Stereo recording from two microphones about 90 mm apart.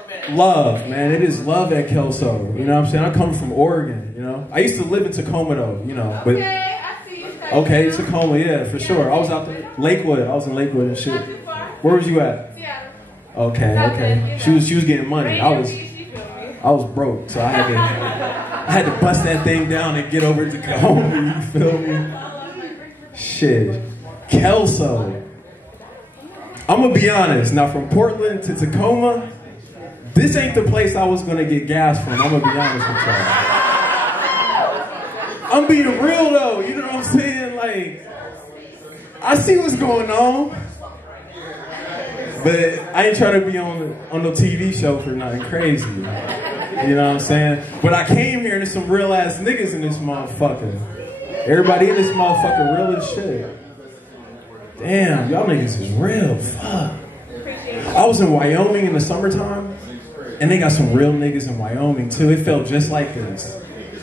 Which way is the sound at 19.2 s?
15° left (ahead or behind).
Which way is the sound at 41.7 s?
20° left (ahead or behind).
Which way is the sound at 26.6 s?
15° left (ahead or behind).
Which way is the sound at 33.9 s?
20° right (ahead or behind).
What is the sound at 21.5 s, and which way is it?
A man's voice, 20° left (ahead or behind).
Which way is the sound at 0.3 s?
15° left (ahead or behind).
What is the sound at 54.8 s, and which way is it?
Speech, 15° left (ahead or behind).